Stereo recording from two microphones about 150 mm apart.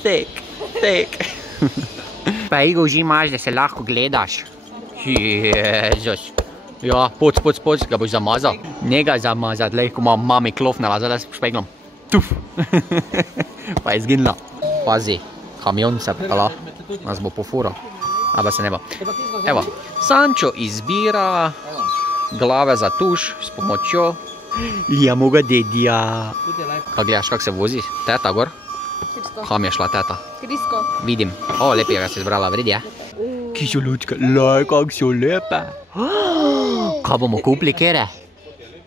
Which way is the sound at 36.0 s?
20° right (ahead or behind).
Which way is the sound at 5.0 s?
15° right (ahead or behind).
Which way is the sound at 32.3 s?
25° right (ahead or behind).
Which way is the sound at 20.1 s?
5° right (ahead or behind).